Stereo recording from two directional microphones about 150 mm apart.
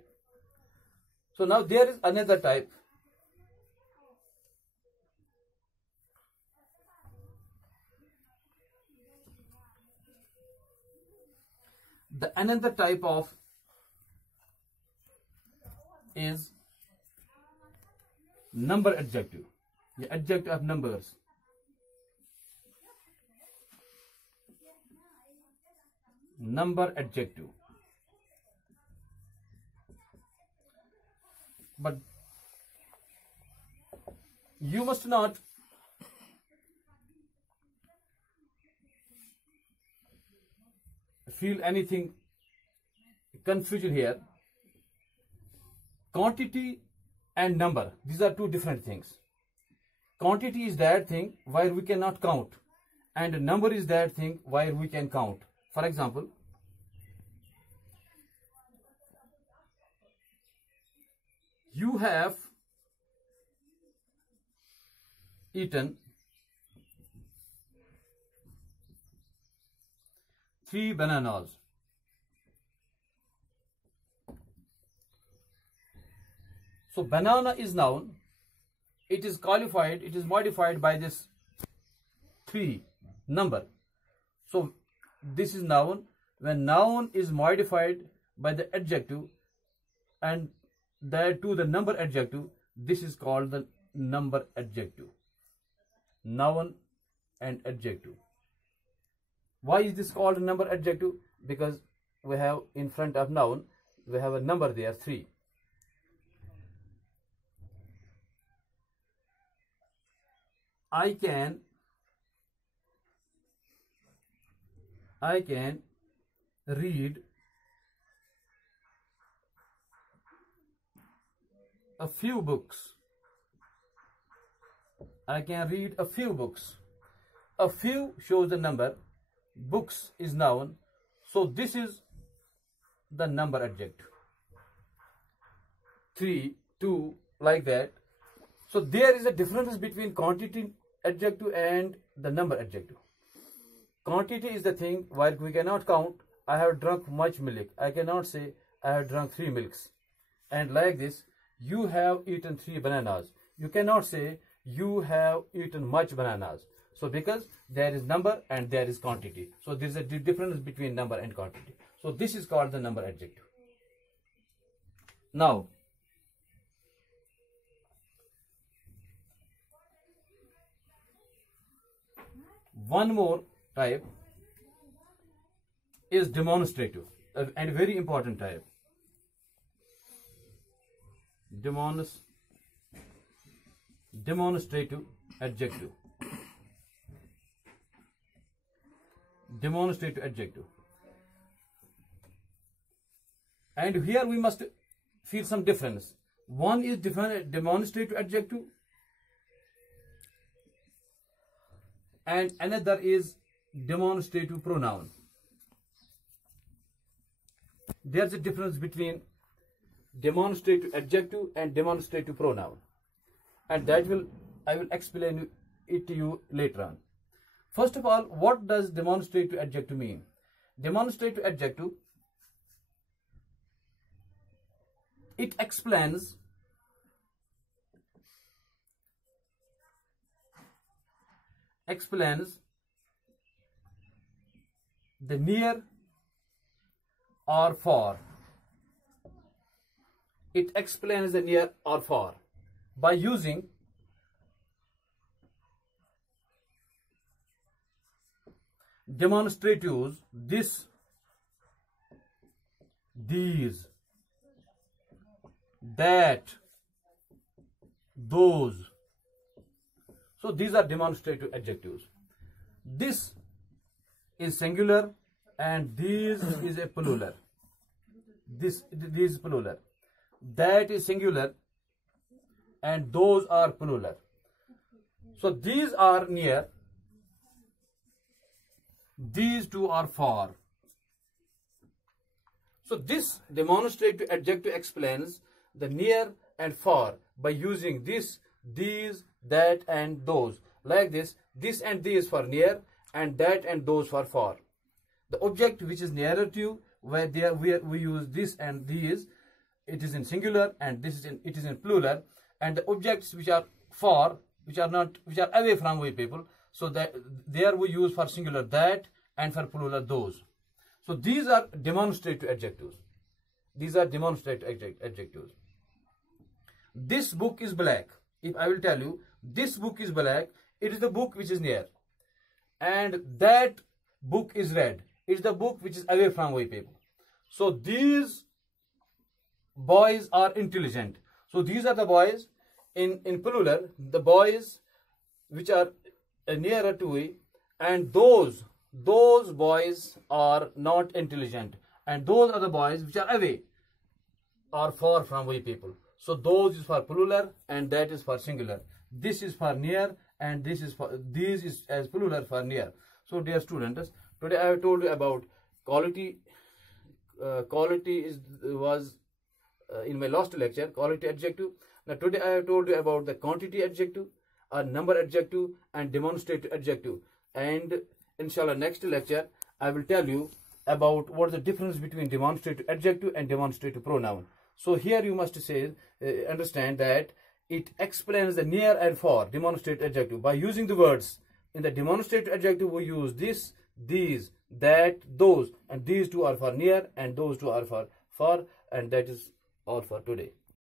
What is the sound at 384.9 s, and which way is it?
Speech, 15° left (ahead or behind).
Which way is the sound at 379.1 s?
Centre (ahead or behind).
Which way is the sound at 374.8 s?
Centre (ahead or behind).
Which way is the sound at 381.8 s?
20° left (ahead or behind).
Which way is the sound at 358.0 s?
30° left (ahead or behind).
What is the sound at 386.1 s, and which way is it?
Speech, 20° left (ahead or behind).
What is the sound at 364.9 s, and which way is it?
Speech, 10° left (ahead or behind).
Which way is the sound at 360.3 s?
Centre (ahead or behind).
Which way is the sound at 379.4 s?
20° left (ahead or behind).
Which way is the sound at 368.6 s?
10° left (ahead or behind).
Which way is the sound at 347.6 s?
25° left (ahead or behind).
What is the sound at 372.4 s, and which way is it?
Speech, 15° left (ahead or behind).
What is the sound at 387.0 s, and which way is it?
Speech, 5° left (ahead or behind).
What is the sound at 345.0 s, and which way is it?
Speech, 10° left (ahead or behind).